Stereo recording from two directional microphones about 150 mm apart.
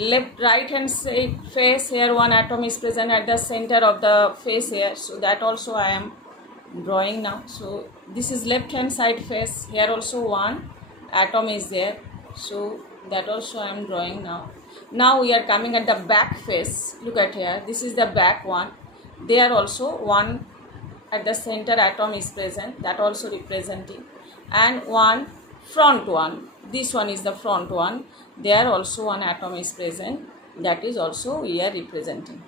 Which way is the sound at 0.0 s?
30° left (ahead or behind).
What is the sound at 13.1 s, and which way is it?
A woman's voice, 35° left (ahead or behind).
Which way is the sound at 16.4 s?
30° left (ahead or behind).